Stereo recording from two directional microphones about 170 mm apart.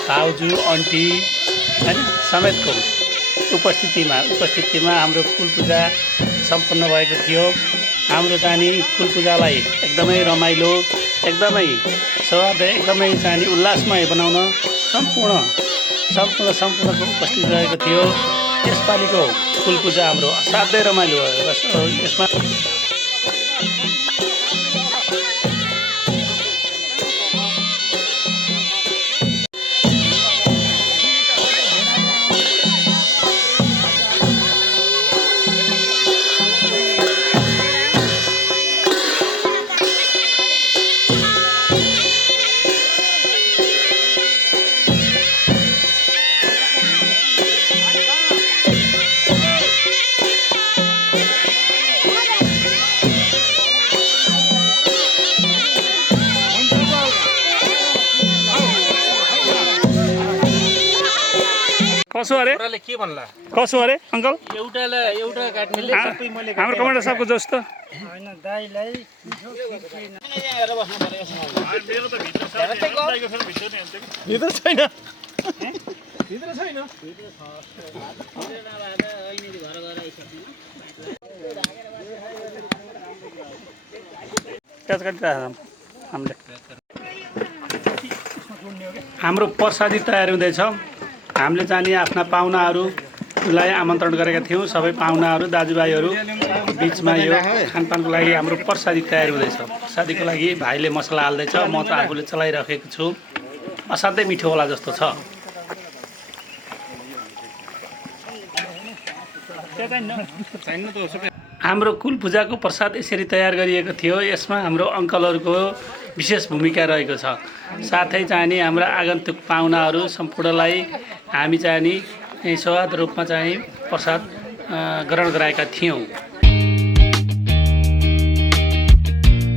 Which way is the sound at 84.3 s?
Centre (ahead or behind).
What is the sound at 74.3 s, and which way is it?
Speech, 20° left (ahead or behind).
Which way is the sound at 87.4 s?
50° left (ahead or behind).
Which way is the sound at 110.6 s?
90° right.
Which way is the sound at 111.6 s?
5° right (ahead or behind).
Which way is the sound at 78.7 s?
70° left (ahead or behind).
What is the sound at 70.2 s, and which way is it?
Speech, 25° left (ahead or behind).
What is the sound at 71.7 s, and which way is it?
Speech, 90° left.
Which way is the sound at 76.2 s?
25° left (ahead or behind).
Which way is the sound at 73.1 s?
55° left (ahead or behind).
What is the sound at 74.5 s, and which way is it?
Speech, 5° left (ahead or behind).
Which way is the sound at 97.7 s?
5° right (ahead or behind).